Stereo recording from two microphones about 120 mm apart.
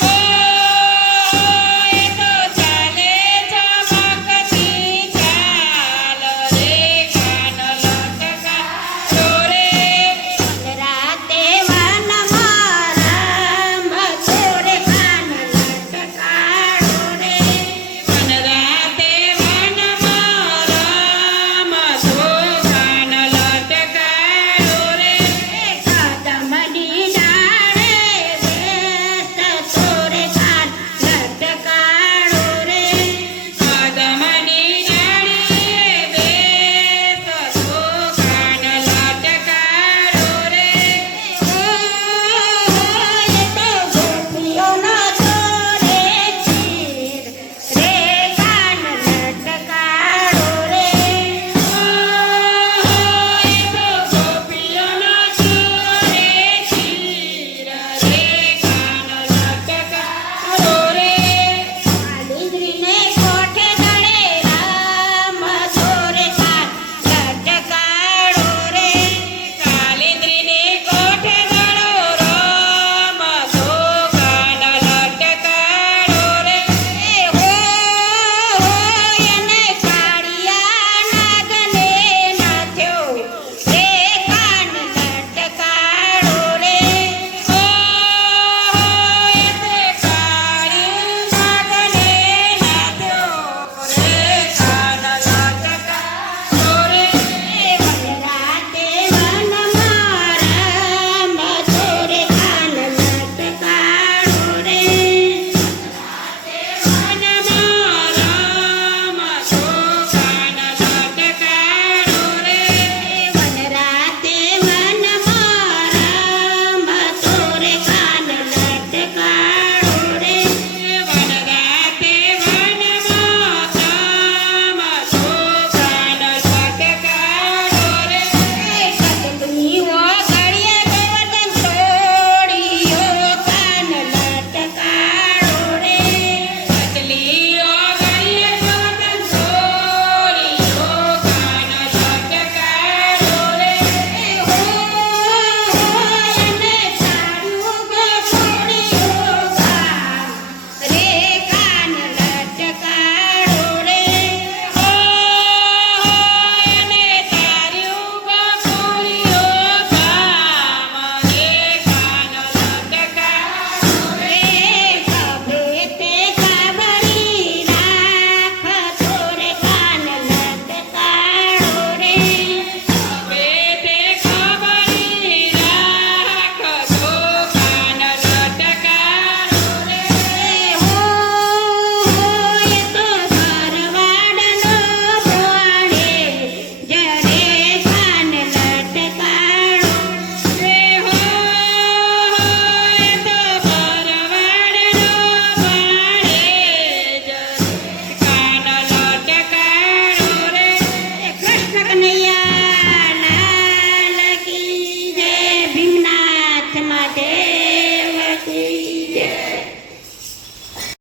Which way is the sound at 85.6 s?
55° left (ahead or behind).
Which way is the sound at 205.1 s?
50° right (ahead or behind).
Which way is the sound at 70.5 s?
55° left (ahead or behind).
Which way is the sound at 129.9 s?
50° left (ahead or behind).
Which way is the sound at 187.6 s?
60° right (ahead or behind).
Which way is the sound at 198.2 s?
55° right (ahead or behind).